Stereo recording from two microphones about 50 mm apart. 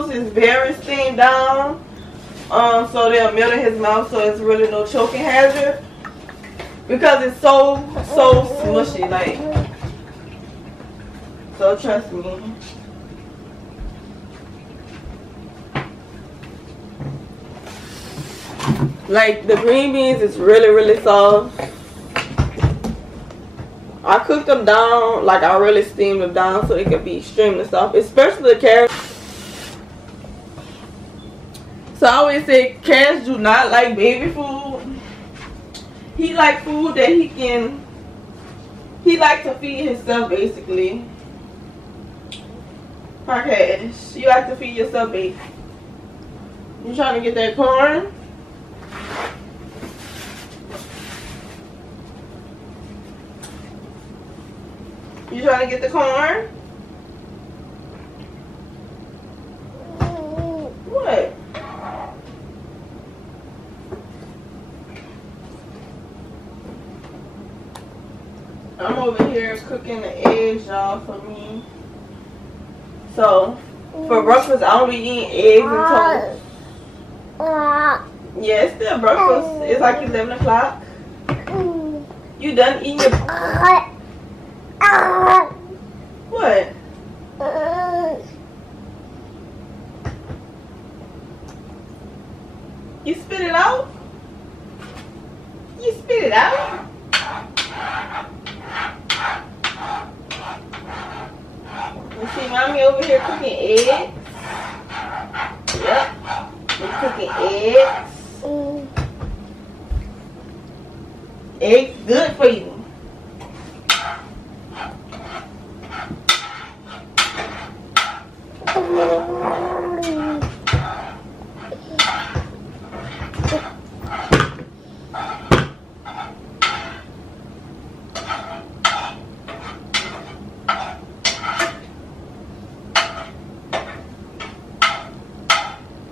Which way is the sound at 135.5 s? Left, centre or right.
Left.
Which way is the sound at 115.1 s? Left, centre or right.
Centre.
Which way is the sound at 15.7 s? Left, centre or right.
Centre.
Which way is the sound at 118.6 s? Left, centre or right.
Centre.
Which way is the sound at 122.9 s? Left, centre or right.
Centre.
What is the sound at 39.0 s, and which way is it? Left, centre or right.
A woman's voice, centre.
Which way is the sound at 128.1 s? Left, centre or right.
Centre.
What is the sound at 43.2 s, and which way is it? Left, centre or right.
A woman's voice, centre.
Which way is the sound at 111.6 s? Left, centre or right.
Left.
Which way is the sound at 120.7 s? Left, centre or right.
Centre.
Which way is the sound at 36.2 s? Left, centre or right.
Centre.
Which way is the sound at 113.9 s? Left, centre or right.
Centre.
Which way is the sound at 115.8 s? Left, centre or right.
Centre.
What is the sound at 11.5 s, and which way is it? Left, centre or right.
Speech, centre.